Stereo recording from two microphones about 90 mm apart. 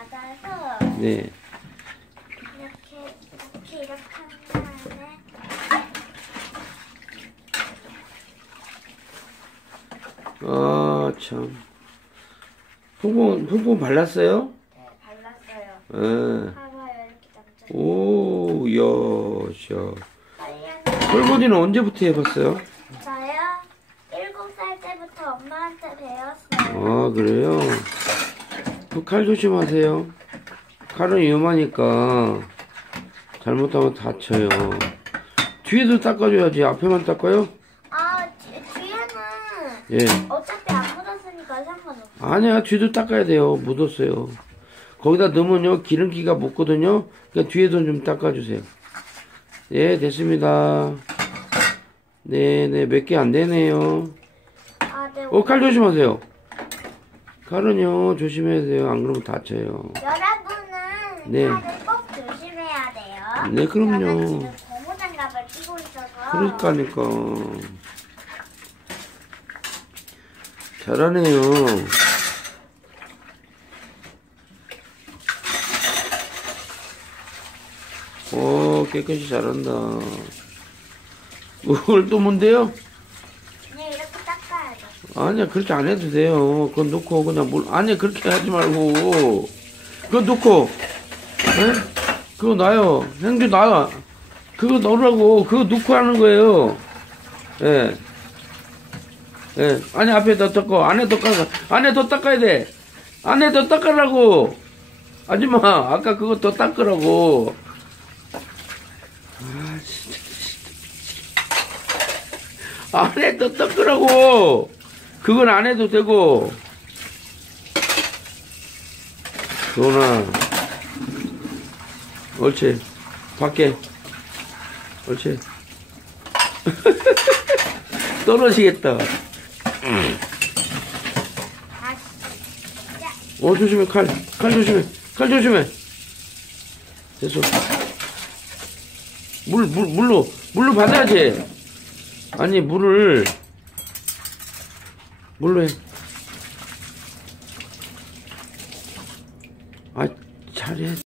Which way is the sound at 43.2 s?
20° left (ahead or behind).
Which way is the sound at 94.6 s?
10° left (ahead or behind).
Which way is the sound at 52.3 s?
20° left (ahead or behind).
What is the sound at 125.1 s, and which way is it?
Speech, 20° left (ahead or behind).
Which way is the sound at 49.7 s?
15° left (ahead or behind).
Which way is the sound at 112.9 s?
15° left (ahead or behind).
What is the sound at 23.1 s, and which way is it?
Bathtub, 10° left (ahead or behind).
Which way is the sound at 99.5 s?
15° left (ahead or behind).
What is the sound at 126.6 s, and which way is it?
Cutlery, 20° left (ahead or behind).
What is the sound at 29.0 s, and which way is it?
A man's voice, 15° left (ahead or behind).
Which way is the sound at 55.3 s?
20° left (ahead or behind).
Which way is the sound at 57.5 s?
20° left (ahead or behind).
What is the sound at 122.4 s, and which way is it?
Speech, 20° left (ahead or behind).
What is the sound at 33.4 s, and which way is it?
A man's voice, 15° left (ahead or behind).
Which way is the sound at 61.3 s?
20° left (ahead or behind).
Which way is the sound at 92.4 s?
Centre (ahead or behind).